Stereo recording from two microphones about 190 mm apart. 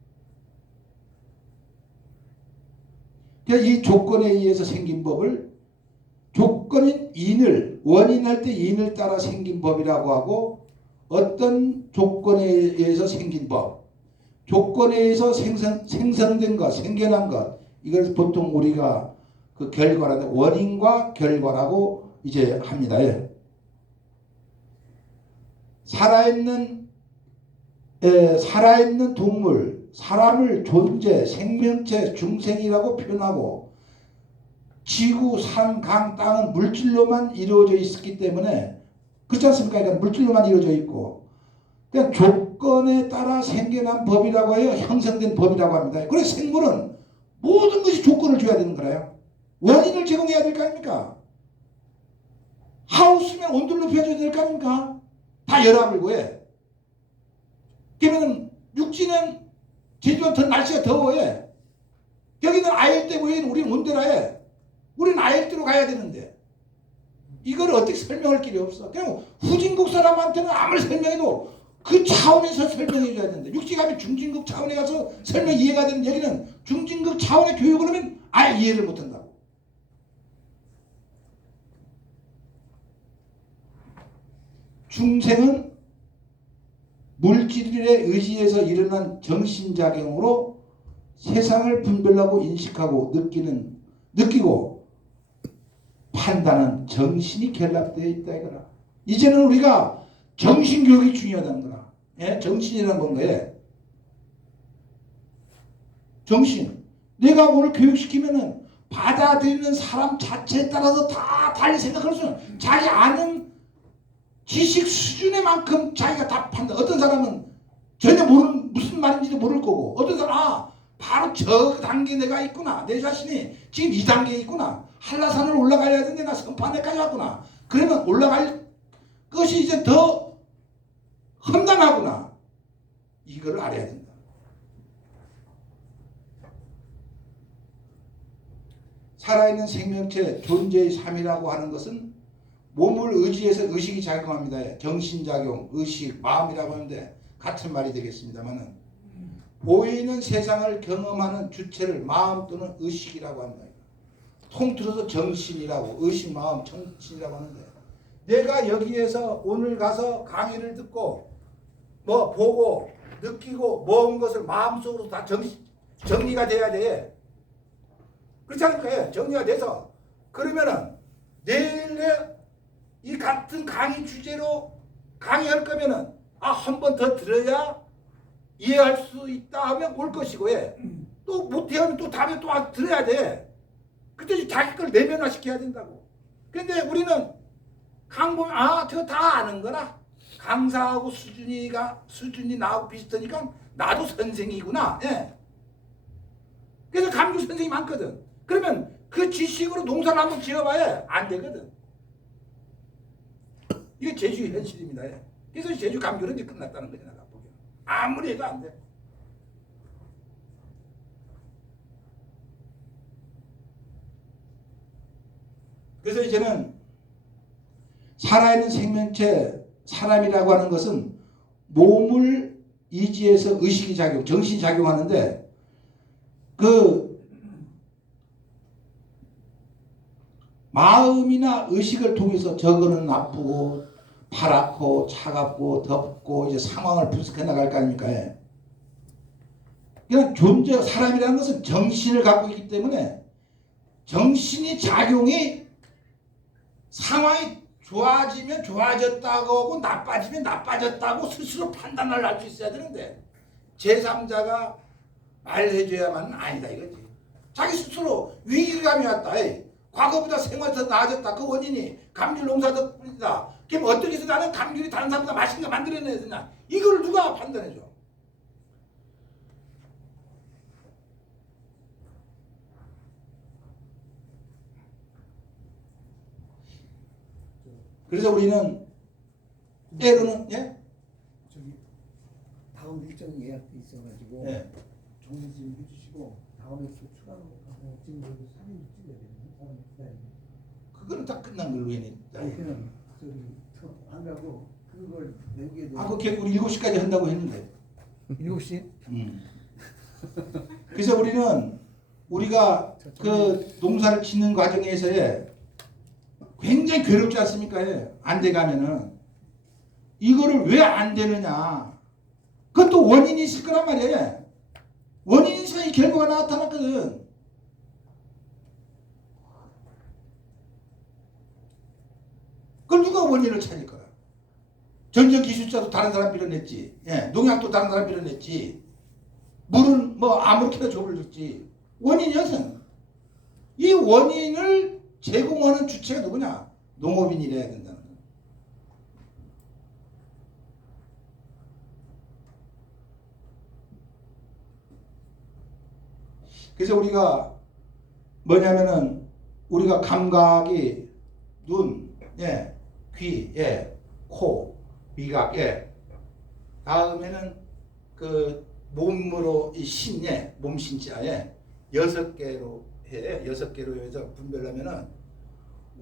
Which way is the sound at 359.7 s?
30° right (ahead or behind).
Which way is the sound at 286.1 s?
35° right (ahead or behind).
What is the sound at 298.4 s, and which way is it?
Speech, 55° right (ahead or behind).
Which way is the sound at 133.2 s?
35° right (ahead or behind).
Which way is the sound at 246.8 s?
30° right (ahead or behind).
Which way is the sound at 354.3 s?
30° right (ahead or behind).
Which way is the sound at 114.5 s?
30° right (ahead or behind).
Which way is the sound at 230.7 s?
30° right (ahead or behind).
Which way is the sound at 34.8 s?
30° right (ahead or behind).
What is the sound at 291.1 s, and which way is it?
A man's voice, 30° right (ahead or behind).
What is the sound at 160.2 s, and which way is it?
Speech, 15° right (ahead or behind).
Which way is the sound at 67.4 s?
30° right (ahead or behind).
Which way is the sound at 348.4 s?
30° right (ahead or behind).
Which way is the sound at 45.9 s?
30° right (ahead or behind).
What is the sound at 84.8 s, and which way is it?
A woman's voice, 30° right (ahead or behind).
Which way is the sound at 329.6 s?
30° right (ahead or behind).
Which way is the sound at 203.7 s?
45° right (ahead or behind).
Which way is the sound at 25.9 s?
30° right (ahead or behind).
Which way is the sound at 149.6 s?
30° right (ahead or behind).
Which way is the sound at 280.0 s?
30° right (ahead or behind).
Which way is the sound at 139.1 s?
30° right (ahead or behind).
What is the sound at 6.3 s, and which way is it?
Speech, 35° right (ahead or behind).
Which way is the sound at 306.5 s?
30° right (ahead or behind).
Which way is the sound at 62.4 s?
30° right (ahead or behind).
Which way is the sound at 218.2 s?
30° right (ahead or behind).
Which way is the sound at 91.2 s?
30° right (ahead or behind).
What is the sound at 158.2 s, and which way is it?
A man's voice, 30° right (ahead or behind).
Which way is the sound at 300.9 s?
30° right (ahead or behind).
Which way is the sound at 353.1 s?
30° right (ahead or behind).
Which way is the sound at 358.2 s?
30° right (ahead or behind).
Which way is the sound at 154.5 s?
30° right (ahead or behind).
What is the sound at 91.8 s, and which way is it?
Speech, 30° right (ahead or behind).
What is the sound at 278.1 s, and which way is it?
A man's voice, 30° right (ahead or behind).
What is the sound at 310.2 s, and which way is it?
A man's voice, 30° right (ahead or behind).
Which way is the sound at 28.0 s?
30° right (ahead or behind).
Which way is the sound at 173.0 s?
15° right (ahead or behind).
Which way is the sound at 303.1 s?
55° right (ahead or behind).